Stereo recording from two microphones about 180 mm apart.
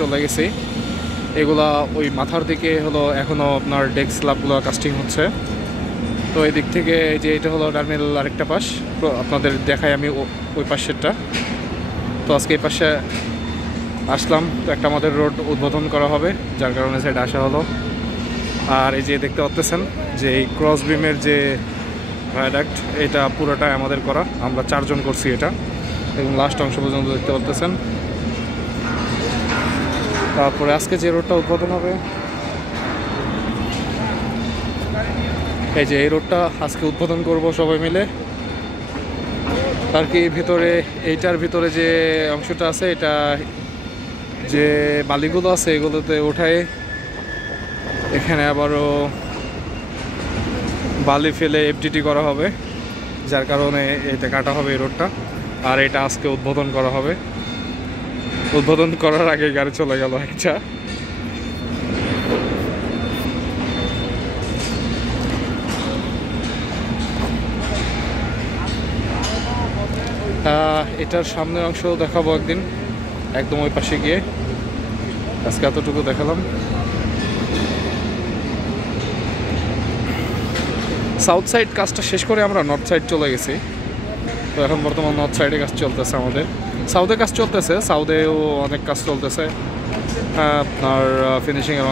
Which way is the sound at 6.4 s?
Centre (ahead or behind).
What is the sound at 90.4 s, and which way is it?
Speech, centre (ahead or behind).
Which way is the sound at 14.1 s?
5° right (ahead or behind).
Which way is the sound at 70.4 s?
5° left (ahead or behind).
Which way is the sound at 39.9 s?
Centre (ahead or behind).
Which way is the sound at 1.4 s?
Centre (ahead or behind).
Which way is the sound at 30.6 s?
Centre (ahead or behind).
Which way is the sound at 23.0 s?
10° right (ahead or behind).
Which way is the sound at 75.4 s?
5° right (ahead or behind).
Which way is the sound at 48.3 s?
Centre (ahead or behind).